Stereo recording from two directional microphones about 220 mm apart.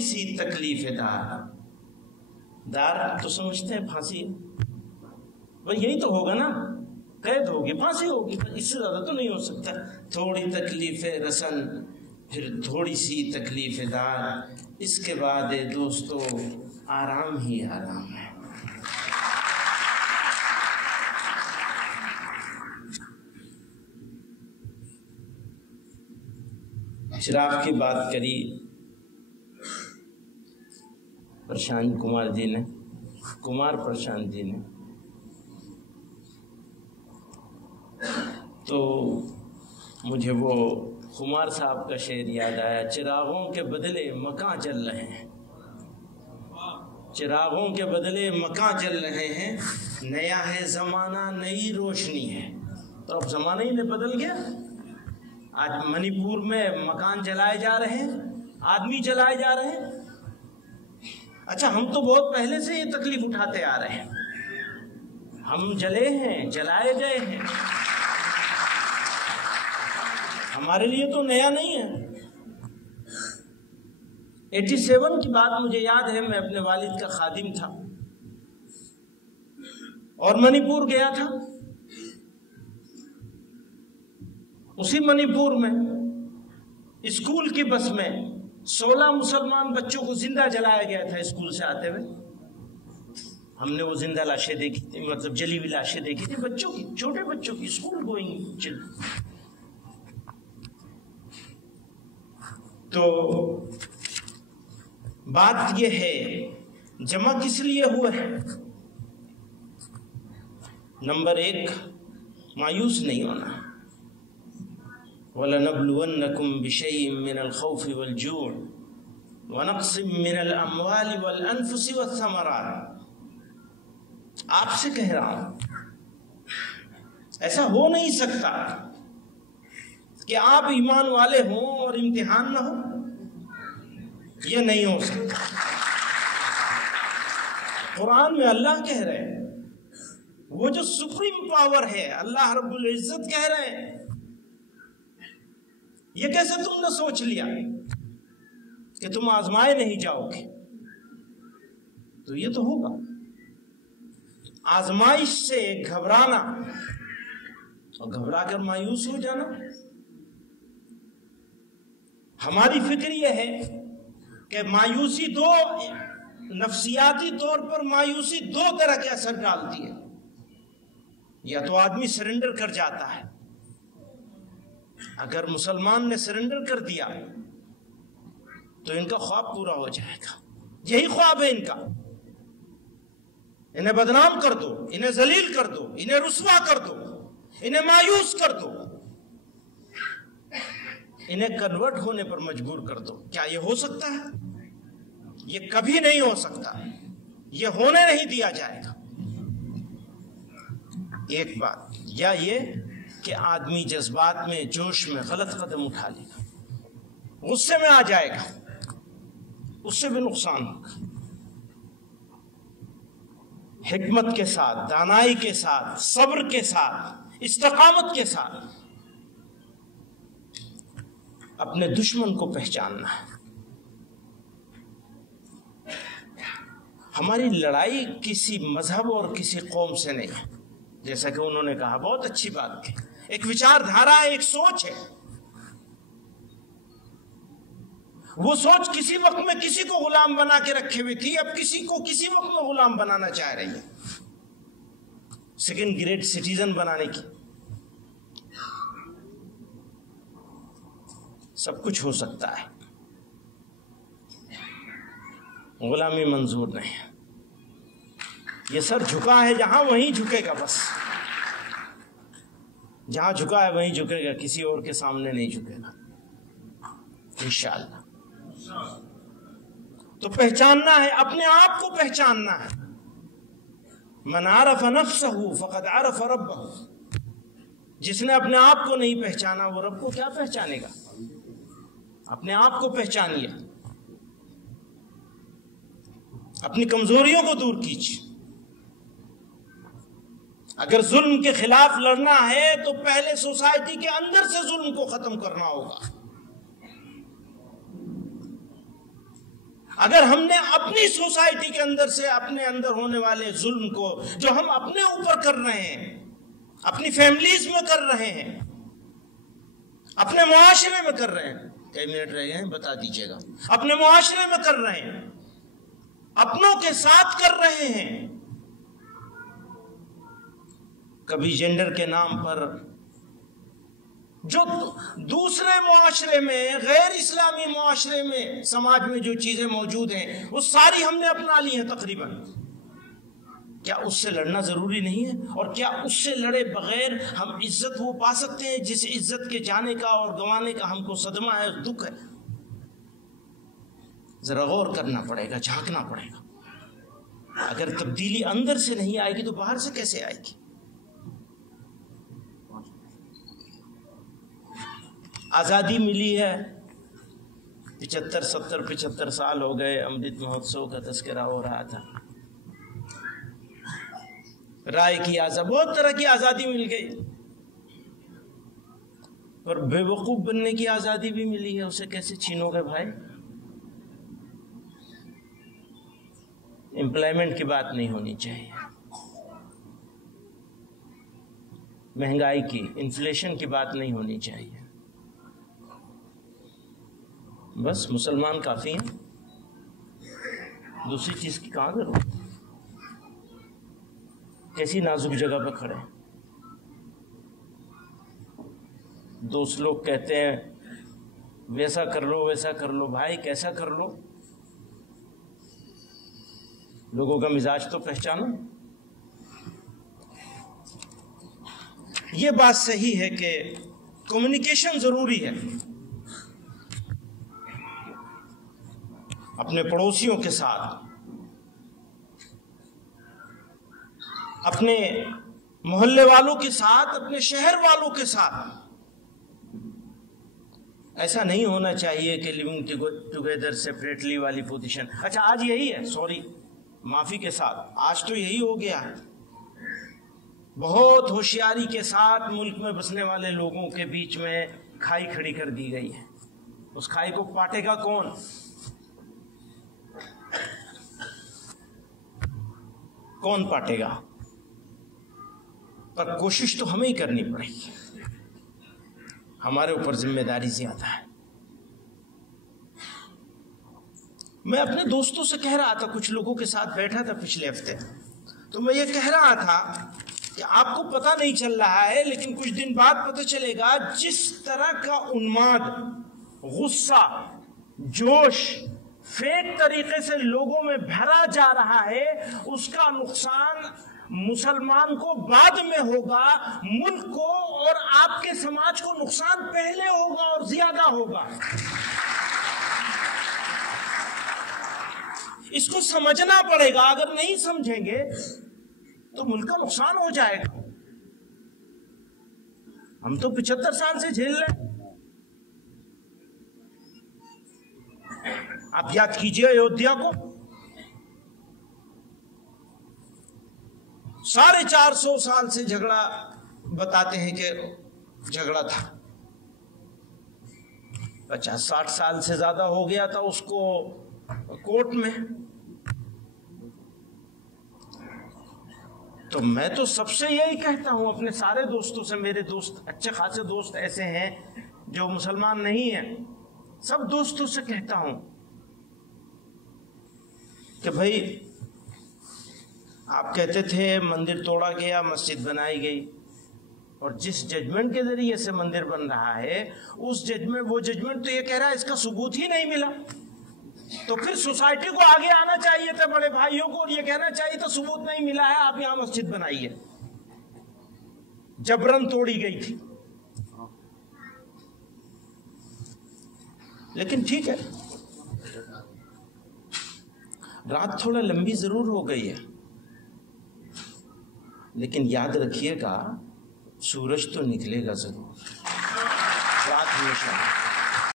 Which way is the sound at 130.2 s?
40° left (ahead or behind).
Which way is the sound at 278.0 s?
40° left (ahead or behind).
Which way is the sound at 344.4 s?
40° left (ahead or behind).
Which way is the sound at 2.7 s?
45° left (ahead or behind).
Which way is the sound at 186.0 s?
40° left (ahead or behind).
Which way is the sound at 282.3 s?
45° left (ahead or behind).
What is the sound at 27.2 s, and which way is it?
A man's voice, 45° left (ahead or behind).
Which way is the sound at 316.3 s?
40° left (ahead or behind).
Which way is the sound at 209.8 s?
35° left (ahead or behind).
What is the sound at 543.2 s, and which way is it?
A man's voice, 40° left (ahead or behind).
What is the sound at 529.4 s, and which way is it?
A man's voice, 40° left (ahead or behind).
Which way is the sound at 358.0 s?
40° left (ahead or behind).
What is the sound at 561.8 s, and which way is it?
A man's voice, 45° left (ahead or behind).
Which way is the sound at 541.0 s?
40° left (ahead or behind).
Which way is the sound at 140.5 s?
40° left (ahead or behind).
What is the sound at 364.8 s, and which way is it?
A man's voice, 45° left (ahead or behind).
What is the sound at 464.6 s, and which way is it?
A man's voice, 40° left (ahead or behind).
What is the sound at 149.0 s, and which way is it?
A man's voice, 40° left (ahead or behind).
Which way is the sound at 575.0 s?
40° left (ahead or behind).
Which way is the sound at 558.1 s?
40° left (ahead or behind).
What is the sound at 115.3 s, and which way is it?
A man's voice, 45° left (ahead or behind).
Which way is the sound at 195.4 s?
40° left (ahead or behind).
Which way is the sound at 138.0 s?
40° left (ahead or behind).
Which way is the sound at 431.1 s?
40° left (ahead or behind).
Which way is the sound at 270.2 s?
40° left (ahead or behind).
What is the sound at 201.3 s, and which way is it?
A man's voice, 45° left (ahead or behind).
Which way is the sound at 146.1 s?
45° left (ahead or behind).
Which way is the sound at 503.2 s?
40° left (ahead or behind).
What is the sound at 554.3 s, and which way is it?
A man's voice, 45° left (ahead or behind).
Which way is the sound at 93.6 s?
40° left (ahead or behind).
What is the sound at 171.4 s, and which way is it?
A man's voice, 40° left (ahead or behind).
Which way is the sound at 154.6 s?
40° left (ahead or behind).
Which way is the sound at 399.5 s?
40° left (ahead or behind).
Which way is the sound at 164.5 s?
45° left (ahead or behind).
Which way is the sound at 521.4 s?
40° left (ahead or behind).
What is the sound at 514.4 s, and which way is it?
A man's voice, 40° left (ahead or behind).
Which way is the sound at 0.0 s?
40° left (ahead or behind).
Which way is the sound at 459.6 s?
40° left (ahead or behind).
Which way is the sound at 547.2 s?
45° left (ahead or behind).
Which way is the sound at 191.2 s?
40° left (ahead or behind).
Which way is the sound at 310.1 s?
40° left (ahead or behind).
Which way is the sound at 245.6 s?
40° left (ahead or behind).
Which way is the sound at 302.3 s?
40° left (ahead or behind).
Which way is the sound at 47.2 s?
45° left (ahead or behind).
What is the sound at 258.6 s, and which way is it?
Speech, 40° left (ahead or behind).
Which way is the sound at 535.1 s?
45° left (ahead or behind).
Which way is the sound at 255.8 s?
40° left (ahead or behind).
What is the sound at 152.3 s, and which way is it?
A man's voice, 40° left (ahead or behind).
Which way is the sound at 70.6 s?
40° left (ahead or behind).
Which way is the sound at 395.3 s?
40° left (ahead or behind).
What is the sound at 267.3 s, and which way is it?
A man's voice, 40° left (ahead or behind).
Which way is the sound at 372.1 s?
40° left (ahead or behind).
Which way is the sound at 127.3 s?
45° left (ahead or behind).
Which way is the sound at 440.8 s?
40° left (ahead or behind).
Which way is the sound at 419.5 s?
35° left (ahead or behind).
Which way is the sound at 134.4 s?
40° left (ahead or behind).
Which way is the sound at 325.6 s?
40° left (ahead or behind).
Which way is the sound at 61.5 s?
40° left (ahead or behind).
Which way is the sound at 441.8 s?
40° left (ahead or behind).